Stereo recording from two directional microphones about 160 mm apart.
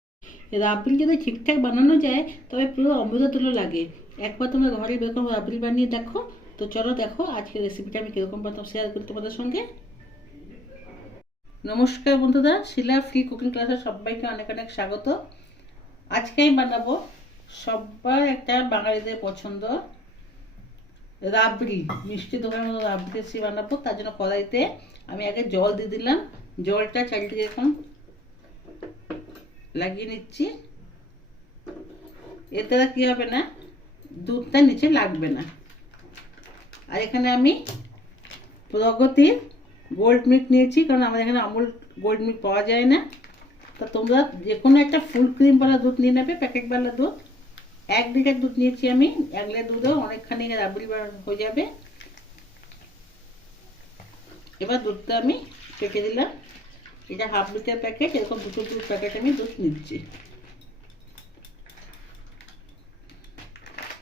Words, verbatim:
Apple যদি ঠিকঠাক বানানো যায় তবে পুরো অমৃত তুলো লাগে। একবার তোমরা ঘরে এরকম আপেল বানিয়ে দেখো। তো চলো দেখো আজকে রেসিপিটা আমি কীরকম প্রথম শেয়ার করি তোমাদের সঙ্গে। নমস্কার বন্ধুরা, শিলা ফ্রি কুকিং ক্লাসে সবাইকে অনেক অনেক স্বাগত। আজকে আমি বানাবো সবার একটা বাঙালিদের পছন্দ রাবড়ি, মিষ্টি দোকানের মতো রাবড়ি রেসিপি বানাবো। তার জন্য কড়াইতে আমি আগে জল দিয়ে দিলাম, জলটা চারিদিকে এখন লাগিয়ে নিচ্ছি। এতে কি হবে না, দুধটা নিচে লাগবে না। আর এখানে আমি প্রগতির গোল্ড মিল্ক নিয়েছি, কারণ আমাদের এখানে আমুল গোল্ড মিল্ক পাওয়া যায় না। তা তোমরা যে কোনো একটা ফুল ক্রিমওয়ালা দুধ নিয়ে নেবে, প্যাকেটওয়ালা দুধ। এক লিটার দুধ নিয়েছি আমি, এক লিটার দুধেও অনেকখানি রাবড়ি হয়ে যাবে। এবার দুধটা আমি কেটে দিলাম, এটা হাফ লিটার প্যাকেট, এরকম দুটো দুধ প্যাকেট আমি দুধ নিচ্ছি।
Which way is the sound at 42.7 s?
90° left.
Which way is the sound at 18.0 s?
90° left.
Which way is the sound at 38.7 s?
90° left.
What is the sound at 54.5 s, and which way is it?
A woman's voice, 90° left.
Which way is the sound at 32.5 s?
90° left.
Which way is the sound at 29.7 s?
90° left.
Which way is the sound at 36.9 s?
90° left.